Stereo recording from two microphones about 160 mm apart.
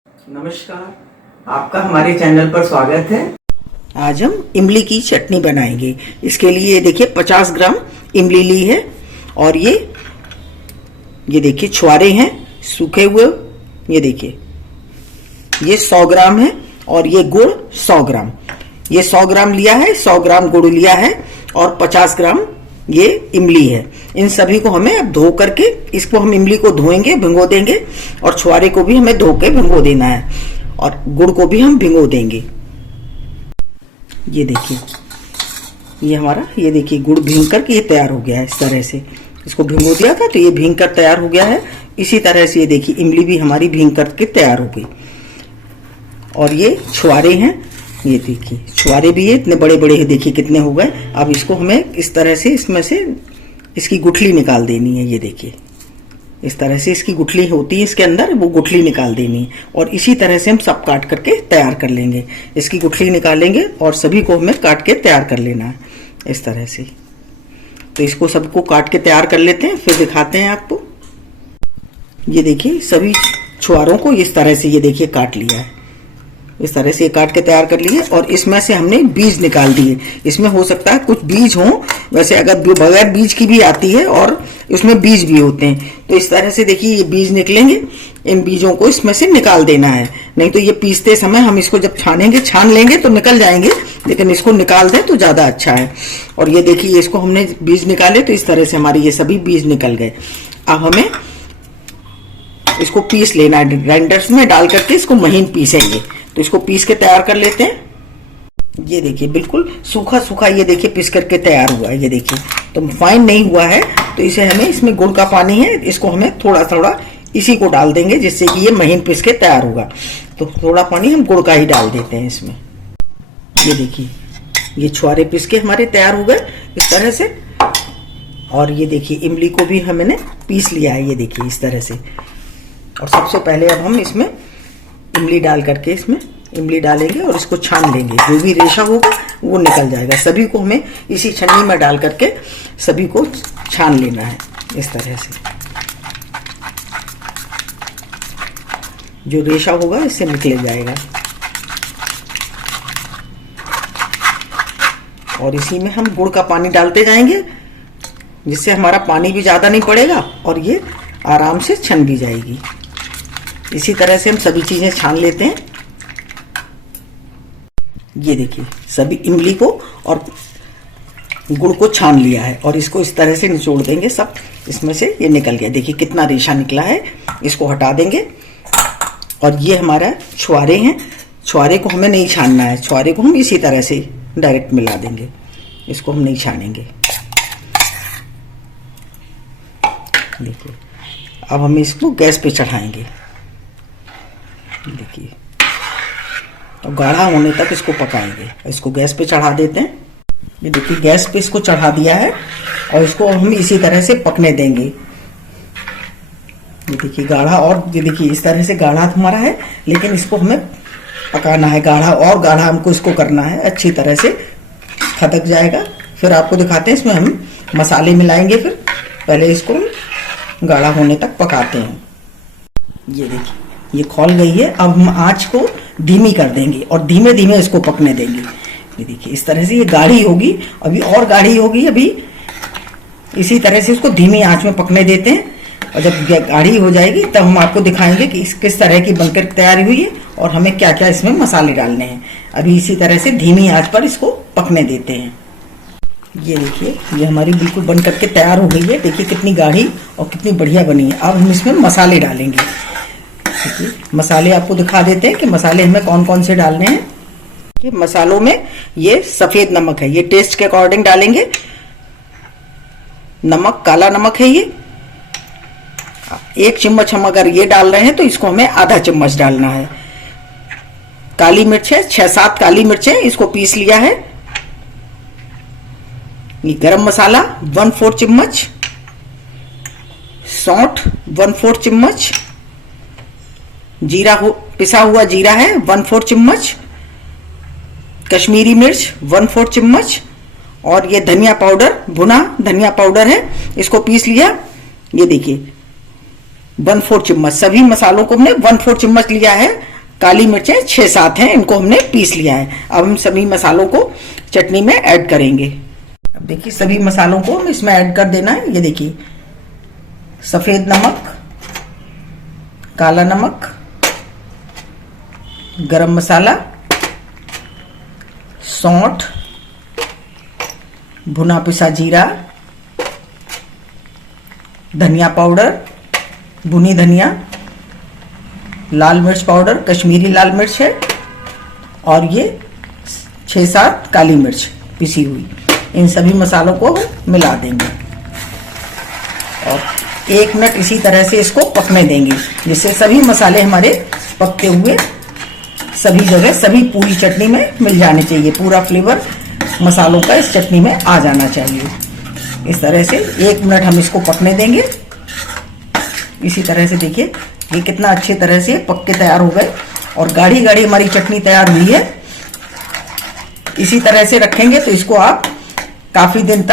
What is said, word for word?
नमस्कार, आपका हमारे चैनल पर स्वागत है। आज हम इमली की चटनी बनाएंगे। इसके लिए देखिए पचास ग्राम इमली ली है और ये ये देखिए छुआरे हैं सूखे हुए, ये देखिए ये सौ ग्राम है और ये गुड़ सौ ग्राम, ये सौ ग्राम लिया है, सौ ग्राम गुड़ लिया है और पचास ग्राम ये इमली है। इन सभी को हमें अब धो करके, इसको हम इमली को धोएंगे, भिगो देंगे और छुआरे को भी हमें धो के भिगो देना है और गुड़ को भी हम भिगो देंगे। ये देखिए ये हमारा, ये देखिए गुड़ भीग करके ये तैयार हो गया है। इस तरह से इसको भिगो दिया था तो ये भीग कर तैयार हो गया है। इसी तरह से ये देखिए इमली भी हमारी भीग करके तैयार हो गई। और ये छुआरे हैं, ये देखिए छुआरे भी ये इतने बड़े बड़े हैं, देखिए कितने हो गए। अब इसको हमें इस तरह से इसमें से इसकी गुठली निकाल देनी है। ये देखिए इस तरह से इसकी गुठली होती है इसके अंदर, वो गुठली निकाल देनी है और इसी तरह से हम सब काट करके तैयार कर लेंगे। इसकी गुठली निकालेंगे और सभी को हमें काट के तैयार कर लेना है इस तरह से। तो इसको सबको काट के तैयार कर लेते हैं, फिर दिखाते हैं आपको। ये देखिए सभी छुआरों को इस तरह से ये देखिए काट लिया है, इस तरह से काट के तैयार कर लिए और इसमें से हमने बीज निकाल दिए। इसमें हो सकता है कुछ बीज हों, वैसे अगर बगैर बीज की भी आती है और उसमें बीज भी होते हैं। तो इस तरह से देखिए ये बीज निकलेंगे, इन बीजों को इसमें से निकाल देना है। नहीं तो ये पीसते समय हम इसको जब छानेंगे, छान लेंगे तो निकल जाएंगे, लेकिन इसको निकाल दें तो ज्यादा अच्छा है। और ये देखिए इसको हमने बीज निकाले तो इस तरह से हमारे ये सभी बीज निकल गए। अब हमें इसको पीस लेना है, ग्राइंडर्स में डाल करके इसको महीन पीसेंगे। तो इसको पीस के तैयार कर लेते हैं। ये देखिए बिल्कुल सूखा सूखा ये देखिए पीस करके तैयार हुआ है। ये देखिए तो फाइन नहीं हुआ है, तो इसे हमें, इसमें गुड़ का पानी है, इसको हमें थोड़ा थोड़ा इसी को डाल देंगे जिससे कि ये महीन पीस के तैयार होगा। तो थोड़ा पानी हम गुड़ का ही डाल देते हैं इसमें। ये देखिए ये छुआरे पीस के हमारे तैयार हो गए इस तरह से। और ये देखिए इमली को भी हमने पीस लिया है, ये देखिए इस तरह से। और सबसे पहले अब हम इसमें इमली डाल करके, इसमें इमली डालेंगे और इसको छान लेंगे। जो भी रेशा होगा वो निकल जाएगा। सभी को हमें इसी छन्नी में डाल करके सभी को छान लेना है इस तरह से। जो रेशा होगा इससे निकल जाएगा। और इसी में हम गुड़ का पानी डालते जाएंगे जिससे हमारा पानी भी ज्यादा नहीं पड़ेगा और ये आराम से छन भी जाएगी। इसी तरह से हम सभी चीजें छान लेते हैं। ये देखिए सभी इमली को और गुड़ को छान लिया है और इसको इस तरह से निचोड़ देंगे सब। इसमें से ये निकल गया, देखिए कितना रेशा निकला है। इसको हटा देंगे। और ये हमारा छुआरे हैं, छुआरे को हमें नहीं छानना है, छुआरे को हम इसी तरह से डायरेक्ट मिला देंगे, इसको हम नहीं छानेंगे। देखिए अब हम इसको गैस पे चढ़ाएंगे। देखिए, तो गाढ़ा होने तक इसको पकाएंगे। इसको गैस पे चढ़ा देते हैं। ये देखिए गैस पे इसको चढ़ा दिया है और इसको हम इसी तरह से पकने देंगे। ये देखिए गाढ़ा, और ये देखिए इस तरह से गाढ़ा हमारा है, लेकिन इसको हमें पकाना है गाढ़ा, और गाढ़ा हमको इसको करना है, अच्छी तरह से खदक जाएगा। फिर आपको दिखाते हैं, इसमें हम मसाले मिलाएंगे। फिर पहले इसको गाढ़ा होने तक पकाते हैं। ये देखिए ये खौल गई है। अब हम आँच को धीमी कर देंगे और धीमे धीमे इसको पकने देंगे। ये देखिए इस तरह से ये गाढ़ी होगी, अभी और गाढ़ी होगी। अभी इसी तरह से इसको धीमी आंच में पकने देते हैं, और जब गाढ़ी हो जाएगी तब हम आपको दिखाएंगे कि इस किस तरह की बनकर तैयार हुई है और हमें क्या क्या इसमें मसाले डालने हैं। अभी इसी तरह से धीमी आंच पर इसको पकने देते हैं। ये देखिए ये हमारी बिल्कुल बनकर के तैयार हो गई है। देखिए कितनी गाढ़ी और कितनी बढ़िया बनी है। अब हम इसमें मसाले डालेंगे। देखिए मसाले आपको दिखा देते हैं कि मसाले हमें कौन कौन से डालने हैं। ये मसालों में ये सफेद नमक है, ये टेस्ट के अकॉर्डिंग डालेंगे। नमक, काला नमक है ये, एक चम्मच हम अगर ये डाल रहे हैं तो इसको हमें आधा चम्मच डालना है। काली मिर्च है, छह सात काली मिर्चें, इसको पीस लिया है। ये गरम मसाला वन फोर्थ चम्मच, सौंठ वन फोर्थ चम्मच, जीरा हो पिसा हुआ जीरा है वन फोर्थ चम्मच, कश्मीरी मिर्च वन फोर्थ चम्मच, और ये धनिया पाउडर, भुना धनिया पाउडर है, इसको पीस लिया। ये देखिए वन फोर्थ चम्मच, सभी मसालों को हमने वन फोर्थ चम्मच लिया है। काली मिर्चें छह सात हैं, इनको हमने पीस लिया है। अब हम सभी मसालों को चटनी में ऐड करेंगे। अब देखिए सभी मसालों को हम इसमें ऐड कर देना है। ये देखिए सफेद नमक, काला नमक, गरम मसाला, सौंठ, भुना पिसा जीरा, धनिया पाउडर, भुनी धनिया, लाल मिर्च पाउडर, कश्मीरी लाल मिर्च है, और ये छह सात काली मिर्च पिसी हुई। इन सभी मसालों को मिला देंगे और एक मिनट इसी तरह से इसको पकने देंगे, जिससे सभी मसाले हमारे पकते हुए सभी जगह, सभी पूरी चटनी में मिल जाने चाहिए। पूरा फ्लेवर मसालों का इस चटनी में आ जाना चाहिए। इस तरह से एक मिनट हम इसको पकने देंगे। इसी तरह से देखिए ये कितना अच्छी तरह से पक के तैयार हो गए और गाढ़ी गाढ़ी हमारी चटनी तैयार हुई है। इसी तरह से रखेंगे तो इसको आप काफी दिन तक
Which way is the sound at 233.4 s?
40° left (ahead or behind).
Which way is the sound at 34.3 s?
50° left (ahead or behind).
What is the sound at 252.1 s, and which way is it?
Speech, 40° left (ahead or behind).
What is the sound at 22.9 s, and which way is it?
Speech, 50° left (ahead or behind).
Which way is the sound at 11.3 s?
50° left (ahead or behind).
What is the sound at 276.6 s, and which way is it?
A woman's voice, 45° left (ahead or behind).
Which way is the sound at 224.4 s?
40° left (ahead or behind).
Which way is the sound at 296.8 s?
30° left (ahead or behind).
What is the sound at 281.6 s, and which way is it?
Speech, 55° left (ahead or behind).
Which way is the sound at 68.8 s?
50° left (ahead or behind).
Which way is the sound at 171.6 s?
45° left (ahead or behind).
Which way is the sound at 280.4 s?
40° left (ahead or behind).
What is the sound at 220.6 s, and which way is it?
Speech, 50° left (ahead or behind).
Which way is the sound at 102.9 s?
50° left (ahead or behind).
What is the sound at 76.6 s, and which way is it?
A man's voice, 50° left (ahead or behind).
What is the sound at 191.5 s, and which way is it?
Speech, 50° left (ahead or behind).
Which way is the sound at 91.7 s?
60° left (ahead or behind).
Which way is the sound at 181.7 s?
45° left (ahead or behind).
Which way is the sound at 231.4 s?
40° left (ahead or behind).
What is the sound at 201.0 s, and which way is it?
Speech, 45° left (ahead or behind).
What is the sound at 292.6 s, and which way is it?
A woman's voice, 35° left (ahead or behind).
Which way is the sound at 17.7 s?
45° left (ahead or behind).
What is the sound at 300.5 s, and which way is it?
Speech, 40° left (ahead or behind).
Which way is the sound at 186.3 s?
55° left (ahead or behind).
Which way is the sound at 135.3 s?
65° left (ahead or behind).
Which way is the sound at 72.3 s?
55° left (ahead or behind).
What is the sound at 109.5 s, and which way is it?
Speech, 60° left (ahead or behind).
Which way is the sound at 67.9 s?
55° left (ahead or behind).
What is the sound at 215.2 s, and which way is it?
Speech, 50° left (ahead or behind).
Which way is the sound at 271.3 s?
40° left (ahead or behind).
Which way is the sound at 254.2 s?
40° left (ahead or behind).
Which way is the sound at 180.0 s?
60° left (ahead or behind).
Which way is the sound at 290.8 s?
45° left (ahead or behind).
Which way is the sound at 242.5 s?
45° left (ahead or behind).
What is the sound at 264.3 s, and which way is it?
Speech, 40° left (ahead or behind).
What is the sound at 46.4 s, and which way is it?
Speech, 65° left (ahead or behind).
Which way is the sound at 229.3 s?
40° left (ahead or behind).